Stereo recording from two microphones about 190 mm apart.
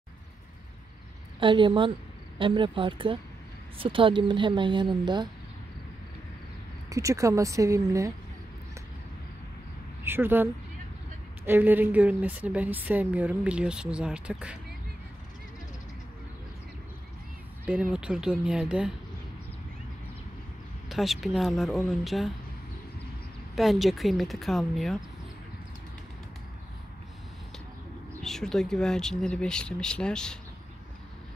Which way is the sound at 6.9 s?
15° right (ahead or behind).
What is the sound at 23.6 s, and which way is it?
Speech, centre (ahead or behind).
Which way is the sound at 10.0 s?
10° right (ahead or behind).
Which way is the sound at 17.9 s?
5° right (ahead or behind).